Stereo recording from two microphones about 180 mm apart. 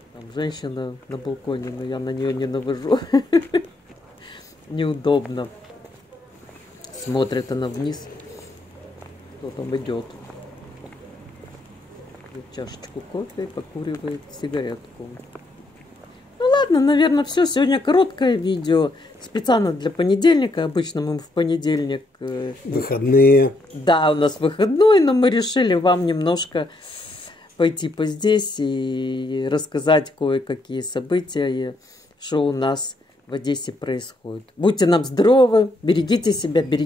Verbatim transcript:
Там женщина на балконе, но я на нее не навожу. Неудобно. Смотрит она вниз. Кто там идет? Чашечку кофе и покуривает сигаретку. Ну ладно, наверное, все. Сегодня короткое видео. Специально для понедельника. Обычно мы в понедельник... Выходные. Да, у нас выходной, но мы решили вам немножко пойти по здесь и рассказать кое-какие события, что у нас в Одессе происходит. Будьте нам здоровы, берегите себя, берегите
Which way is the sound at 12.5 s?
20° left (ahead or behind).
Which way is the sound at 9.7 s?
25° left (ahead or behind).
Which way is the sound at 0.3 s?
25° left (ahead or behind).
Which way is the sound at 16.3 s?
25° left (ahead or behind).